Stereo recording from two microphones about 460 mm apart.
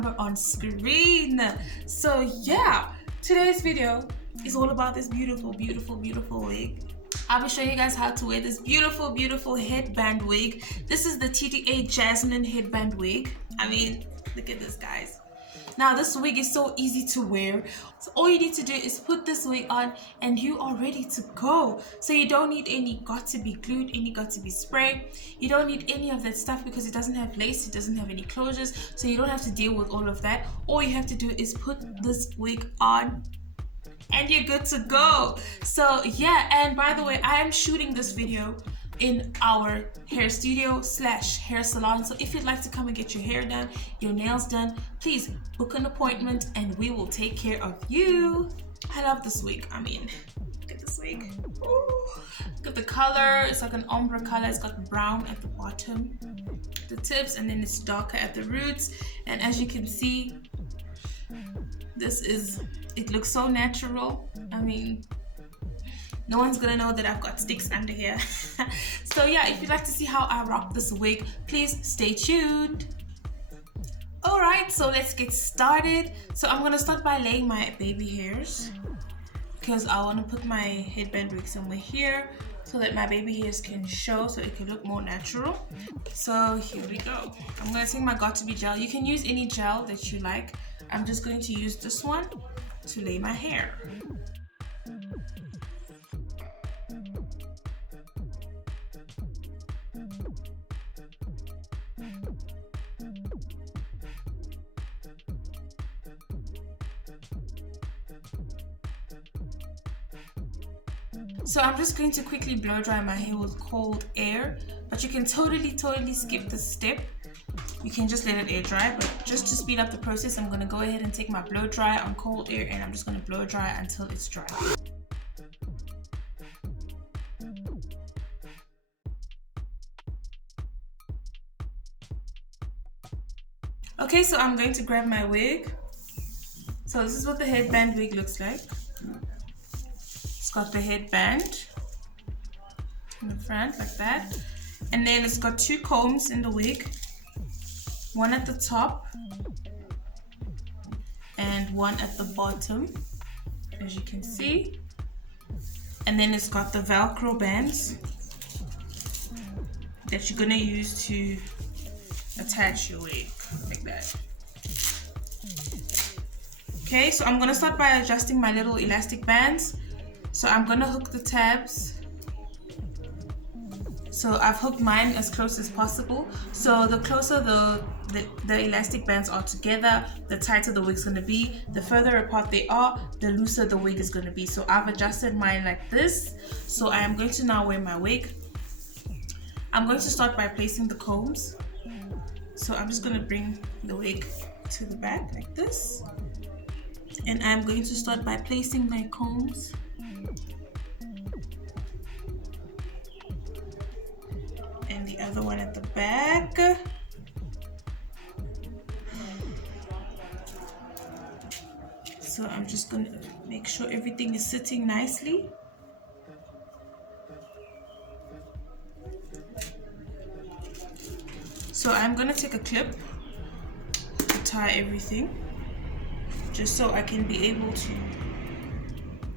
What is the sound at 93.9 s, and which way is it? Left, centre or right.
Music, centre.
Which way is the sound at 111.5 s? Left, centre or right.
Left.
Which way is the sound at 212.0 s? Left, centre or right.
Left.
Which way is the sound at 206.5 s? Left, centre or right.
Left.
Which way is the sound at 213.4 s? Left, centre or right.
Left.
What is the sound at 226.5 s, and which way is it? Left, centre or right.
A woman's voice, left.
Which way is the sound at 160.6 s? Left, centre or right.
Left.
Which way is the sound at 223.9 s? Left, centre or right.
Left.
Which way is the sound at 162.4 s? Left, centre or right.
Left.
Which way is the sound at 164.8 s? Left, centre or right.
Left.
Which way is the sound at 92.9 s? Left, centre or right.
Left.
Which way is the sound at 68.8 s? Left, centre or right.
Left.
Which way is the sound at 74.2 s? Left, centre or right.
Left.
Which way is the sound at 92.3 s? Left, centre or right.
Centre.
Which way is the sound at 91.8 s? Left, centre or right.
Left.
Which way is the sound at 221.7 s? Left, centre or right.
Left.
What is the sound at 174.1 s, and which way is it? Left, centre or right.
A woman's voice, left.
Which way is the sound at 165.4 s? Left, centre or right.
Left.